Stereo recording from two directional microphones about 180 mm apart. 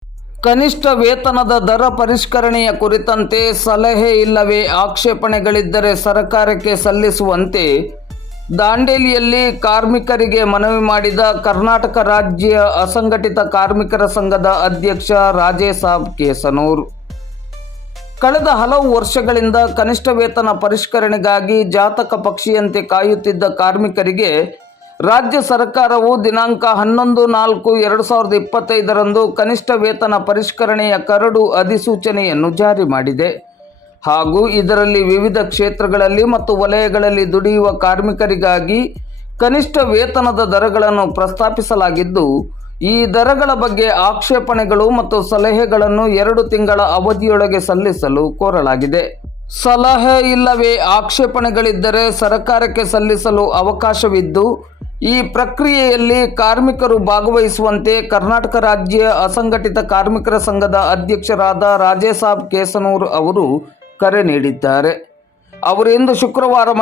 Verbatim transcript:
ಕನಿಷ್ಠ ವೇತನದ ದರ ಪರಿಷ್ಕರಣೆಯ ಕುರಿತಂತೆ ಸಲಹೆ ಇಲ್ಲವೇ ಆಕ್ಷೇಪಣೆಗಳಿದ್ದರೆ ಸರ್ಕಾರಕ್ಕೆ ಸಲ್ಲಿಸುವಂತೆ ದಾಂಡೇಲಿಯಲ್ಲಿ ಕಾರ್ಮಿಕರಿಗೆ ಮನವಿ ಮಾಡಿದ ಕರ್ನಾಟಕ ರಾಜ್ಯ ಅಸಂಘಟಿತ ಕಾರ್ಮಿಕರ ಸಂಘದ ಅಧ್ಯಕ್ಷ ರಾಜೇಸಾಬ್ ಕೇಸನೂರ್. ಕಳೆದ ಹಲವು ವರ್ಷಗಳಿಂದ ಕನಿಷ್ಠ ವೇತನ ಪರಿಷ್ಕರಣೆಗಾಗಿ ಜಾತಕ ಪಕ್ಷಿಯಂತೆ ಕಾಯುತ್ತಿದ್ದ ಕಾರ್ಮಿಕರಿಗೆ ರಾಜ್ಯ ಸರ್ಕಾರವು ದಿನಾಂಕ ಹನ್ನೊಂದು ನಾಲ್ಕು ಎರಡು ಸಾವಿರದ ಇಪ್ಪತ್ತೈದರಂದು ಕನಿಷ್ಠ ವೇತನ ಪರಿಷ್ಕರಣೆಯ ಕರಡು ಅಧಿಸೂಚನೆಯನ್ನು ಜಾರಿ ಮಾಡಿದೆ. ಹಾಗೂ ಇದರಲ್ಲಿ ವಿವಿಧ ಕ್ಷೇತ್ರಗಳಲ್ಲಿ ಮತ್ತು ವಲಯಗಳಲ್ಲಿ ದುಡಿಯುವ ಕಾರ್ಮಿಕರಿಗಾಗಿ ಕನಿಷ್ಠ ವೇತನದ ದರಗಳನ್ನು ಪ್ರಸ್ತಾಪಿಸಲಾಗಿದ್ದು, ಈ ದರಗಳ ಬಗ್ಗೆ ಆಕ್ಷೇಪಣೆಗಳು ಮತ್ತು ಸಲಹೆಗಳನ್ನು ಎರಡು ತಿಂಗಳ ಅವಧಿಯೊಳಗೆ ಸಲ್ಲಿಸಲು ಕೋರಲಾಗಿದೆ. ಸಲಹೆ ಇಲ್ಲವೇ ಆಕ್ಷೇಪಣೆಗಳಿದ್ದರೆ ಸರ್ಕಾರಕ್ಕೆ ಸಲ್ಲಿಸಲು ಅವಕಾಶವಿದ್ದು, ಈ ಪ್ರಕ್ರಿಯೆಯಲ್ಲಿ ಕಾರ್ಮಿಕರು ಭಾಗವಹಿಸುವಂತೆ ಕರ್ನಾಟಕ ರಾಜ್ಯ ಅಸಂಘಟಿತ ಕಾರ್ಮಿಕರ ಸಂಘದ ಅಧ್ಯಕ್ಷರಾದ ರಾಜೇಸಾಬ್ ಕೇಸನೂರ್ ಅವರು ಕರೆ ನೀಡಿದ್ದಾರೆ. ಅವರು ಇಂದು ಶುಕ್ರವಾರ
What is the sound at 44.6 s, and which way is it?
A man's voice, 15° left (ahead or behind).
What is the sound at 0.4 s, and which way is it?
A man's voice, 30° left (ahead or behind).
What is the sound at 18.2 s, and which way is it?
A man's voice, 20° left (ahead or behind).